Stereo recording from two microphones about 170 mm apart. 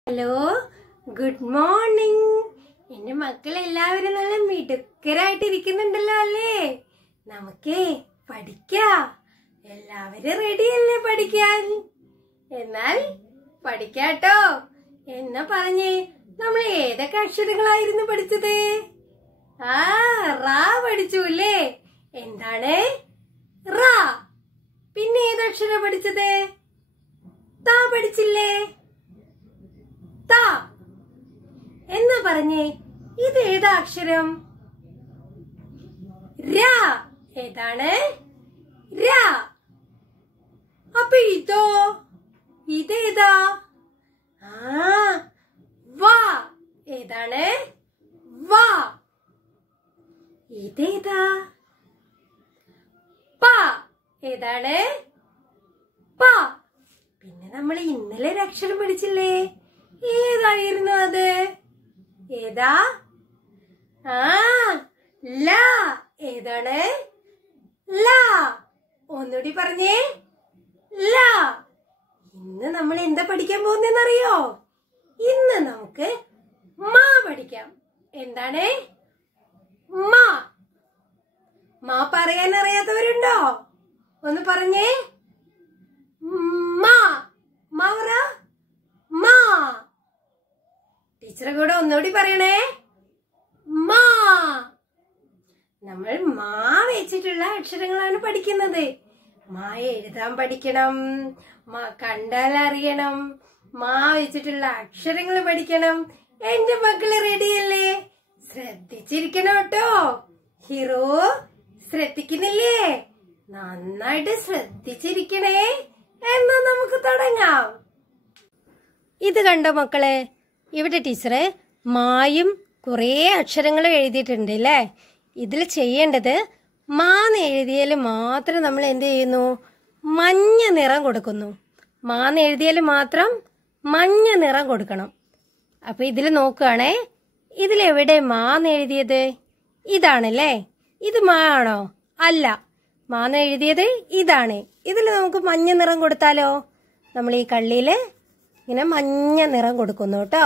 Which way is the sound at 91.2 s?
10° right (ahead or behind).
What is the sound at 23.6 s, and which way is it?
Speech, 10° right (ahead or behind).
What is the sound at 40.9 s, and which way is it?
Speech, 10° right (ahead or behind).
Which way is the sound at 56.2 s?
10° right (ahead or behind).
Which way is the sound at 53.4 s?
10° right (ahead or behind).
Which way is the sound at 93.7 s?
10° right (ahead or behind).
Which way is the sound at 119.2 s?
Centre (ahead or behind).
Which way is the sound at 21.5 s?
10° right (ahead or behind).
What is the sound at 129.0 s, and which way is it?
Speech, 15° left (ahead or behind).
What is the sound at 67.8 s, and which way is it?
A woman's voice, 10° right (ahead or behind).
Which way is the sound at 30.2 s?
10° right (ahead or behind).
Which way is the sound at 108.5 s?
10° right (ahead or behind).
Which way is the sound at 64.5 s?
10° right (ahead or behind).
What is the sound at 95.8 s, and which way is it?
A woman's voice, 10° right (ahead or behind).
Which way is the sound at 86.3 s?
10° right (ahead or behind).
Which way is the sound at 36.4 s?
10° right (ahead or behind).